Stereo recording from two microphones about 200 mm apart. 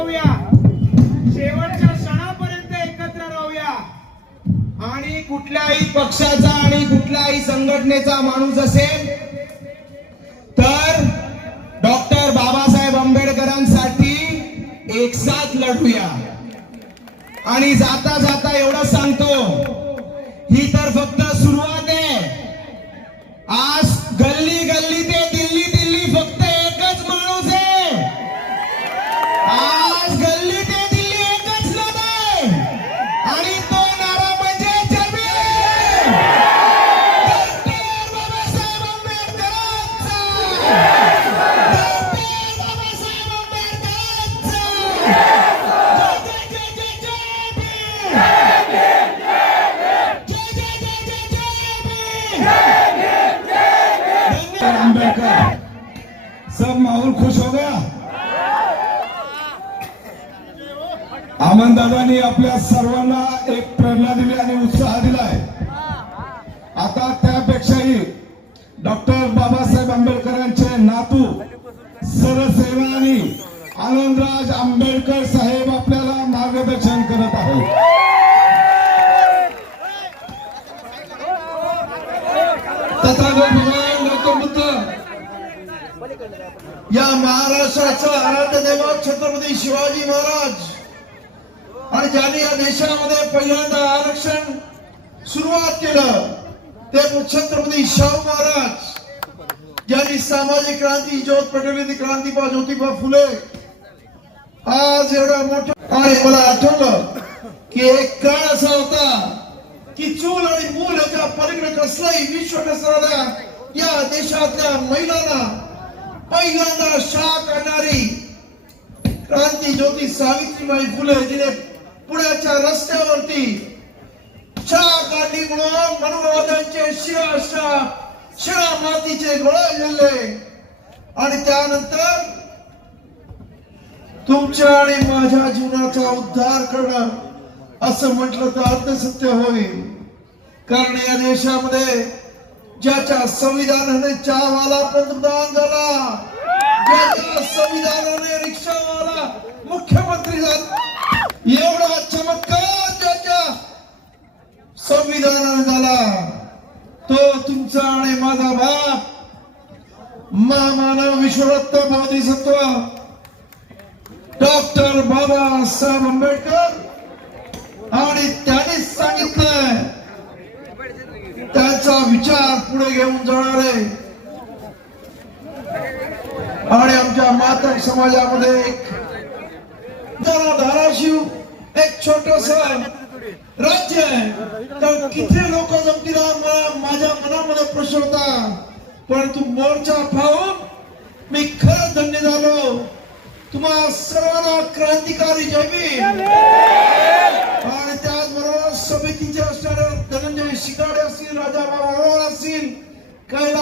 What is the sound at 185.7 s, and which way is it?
A man's voice, 60° right (ahead or behind).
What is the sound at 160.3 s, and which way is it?
A man's voice, 60° right (ahead or behind).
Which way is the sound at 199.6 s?
60° right (ahead or behind).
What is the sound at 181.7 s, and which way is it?
Speech, 60° right (ahead or behind).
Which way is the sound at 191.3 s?
60° right (ahead or behind).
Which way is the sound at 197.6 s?
60° right (ahead or behind).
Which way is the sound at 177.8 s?
60° right (ahead or behind).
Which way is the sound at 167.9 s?
60° right (ahead or behind).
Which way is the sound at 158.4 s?
60° right (ahead or behind).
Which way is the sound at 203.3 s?
60° right (ahead or behind).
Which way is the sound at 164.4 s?
60° right (ahead or behind).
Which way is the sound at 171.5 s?
65° right (ahead or behind).